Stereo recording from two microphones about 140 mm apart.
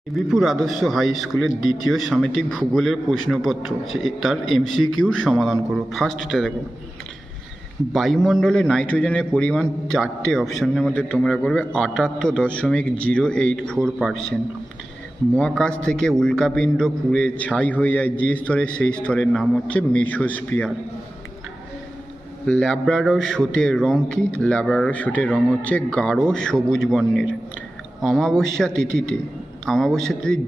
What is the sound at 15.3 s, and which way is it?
A man's voice, 5° left (ahead or behind).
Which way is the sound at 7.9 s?
Centre (ahead or behind).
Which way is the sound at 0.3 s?
5° right (ahead or behind).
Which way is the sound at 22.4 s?
5° left (ahead or behind).